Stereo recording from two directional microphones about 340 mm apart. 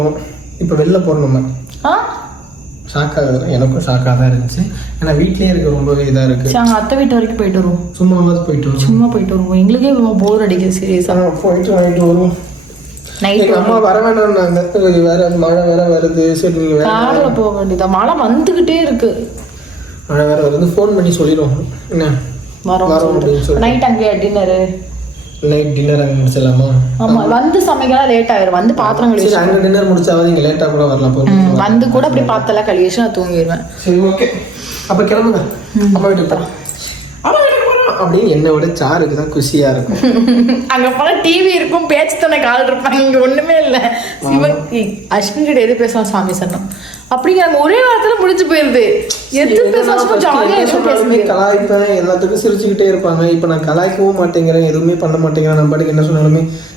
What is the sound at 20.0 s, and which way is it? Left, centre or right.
A man's voice, centre.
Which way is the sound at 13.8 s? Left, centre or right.
Centre.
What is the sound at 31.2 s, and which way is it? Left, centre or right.
A woman's voice, centre.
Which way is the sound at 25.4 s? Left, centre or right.
Centre.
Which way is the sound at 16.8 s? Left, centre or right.
Centre.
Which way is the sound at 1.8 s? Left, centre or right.
Centre.